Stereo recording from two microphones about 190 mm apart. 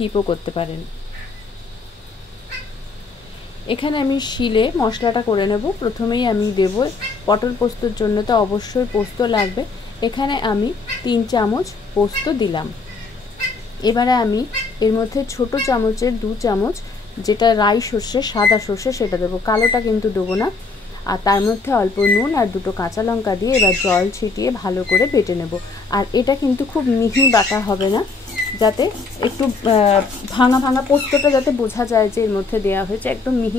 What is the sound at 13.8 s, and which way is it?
Speech, 20° left (ahead or behind).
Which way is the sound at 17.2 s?
20° left (ahead or behind).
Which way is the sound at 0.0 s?
25° left (ahead or behind).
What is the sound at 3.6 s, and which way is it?
A woman's voice, 25° left (ahead or behind).